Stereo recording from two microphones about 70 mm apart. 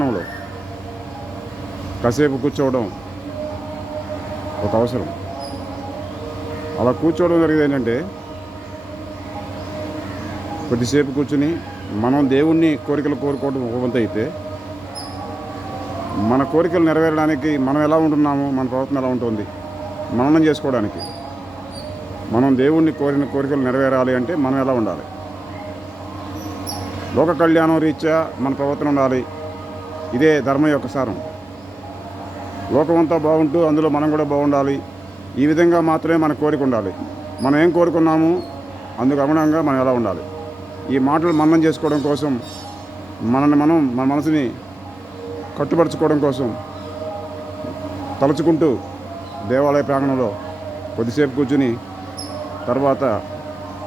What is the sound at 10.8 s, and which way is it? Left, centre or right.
A man's voice, centre.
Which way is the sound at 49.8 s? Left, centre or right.
Centre.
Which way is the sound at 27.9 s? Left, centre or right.
Centre.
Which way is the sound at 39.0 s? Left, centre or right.
Centre.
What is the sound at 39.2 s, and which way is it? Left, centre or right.
A man's voice, centre.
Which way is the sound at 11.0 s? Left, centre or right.
Centre.